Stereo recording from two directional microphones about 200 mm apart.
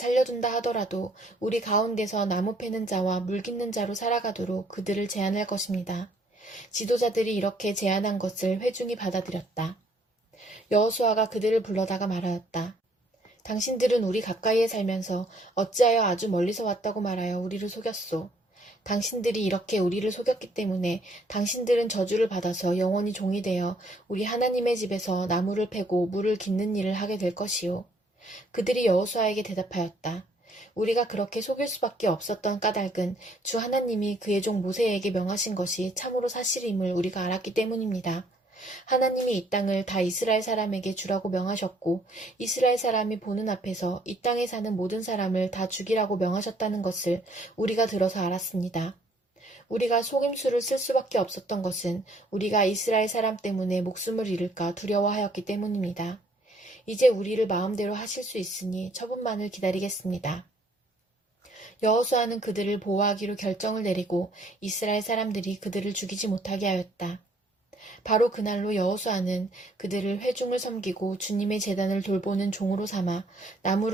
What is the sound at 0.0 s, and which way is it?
Speech, 35° left (ahead or behind).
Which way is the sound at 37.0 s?
40° left (ahead or behind).